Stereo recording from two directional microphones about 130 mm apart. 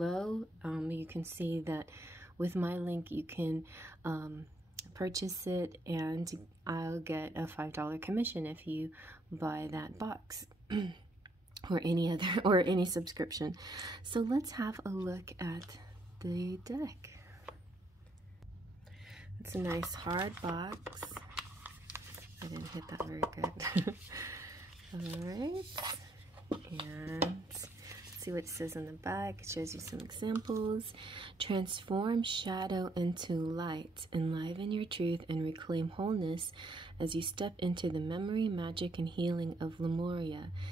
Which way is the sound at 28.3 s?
25° right (ahead or behind).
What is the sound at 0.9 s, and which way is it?
A woman's voice, 15° right (ahead or behind).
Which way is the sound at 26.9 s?
20° right (ahead or behind).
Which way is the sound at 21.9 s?
25° right (ahead or behind).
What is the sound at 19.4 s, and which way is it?
A woman's voice, 20° right (ahead or behind).